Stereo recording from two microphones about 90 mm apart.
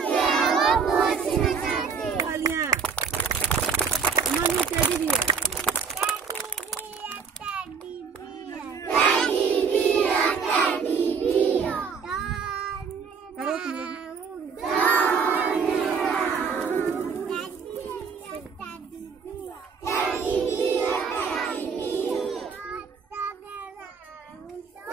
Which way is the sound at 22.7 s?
15° right (ahead or behind).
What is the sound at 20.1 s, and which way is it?
Music, 25° left (ahead or behind).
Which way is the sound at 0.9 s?
5° right (ahead or behind).